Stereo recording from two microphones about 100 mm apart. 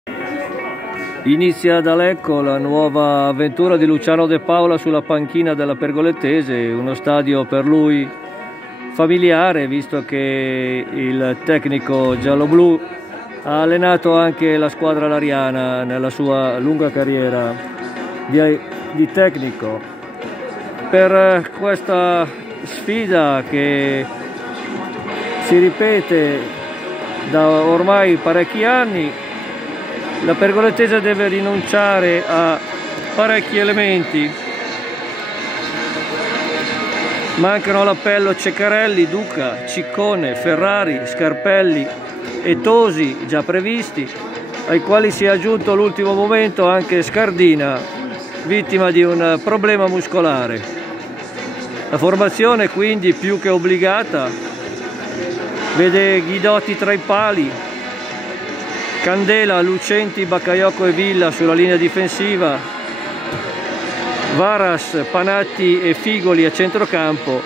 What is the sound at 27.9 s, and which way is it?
Speech, 10° left (ahead or behind).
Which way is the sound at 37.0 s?
5° left (ahead or behind).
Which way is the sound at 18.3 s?
35° left (ahead or behind).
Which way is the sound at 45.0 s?
25° left (ahead or behind).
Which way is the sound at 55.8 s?
35° left (ahead or behind).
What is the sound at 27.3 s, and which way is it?
Speech, centre (ahead or behind).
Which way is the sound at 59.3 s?
20° left (ahead or behind).